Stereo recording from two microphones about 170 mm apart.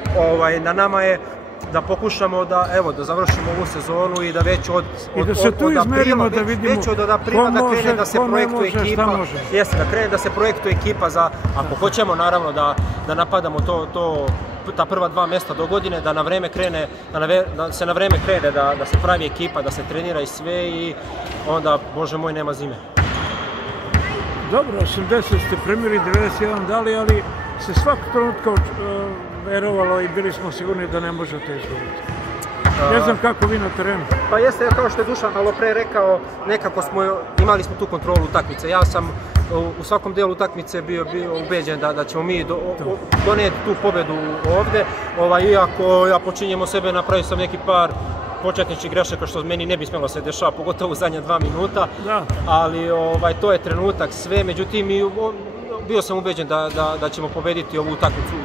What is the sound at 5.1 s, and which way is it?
Speech, 10° left (ahead or behind).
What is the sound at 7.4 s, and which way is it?
Speech, 25° left (ahead or behind).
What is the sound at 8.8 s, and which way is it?
Speech, 10° left (ahead or behind).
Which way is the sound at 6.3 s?
20° left (ahead or behind).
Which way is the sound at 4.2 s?
15° left (ahead or behind).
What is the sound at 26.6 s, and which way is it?
Speech, 20° left (ahead or behind).